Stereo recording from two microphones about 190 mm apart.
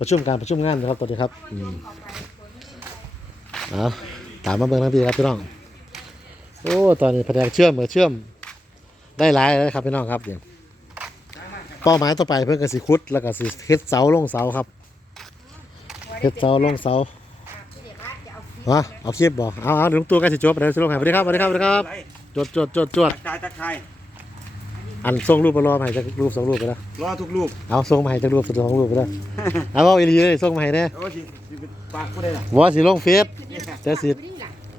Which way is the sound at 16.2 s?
30° left (ahead or behind).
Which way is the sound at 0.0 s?
35° left (ahead or behind).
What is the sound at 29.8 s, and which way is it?
Speech, centre (ahead or behind).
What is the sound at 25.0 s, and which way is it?
Speech, 10° left (ahead or behind).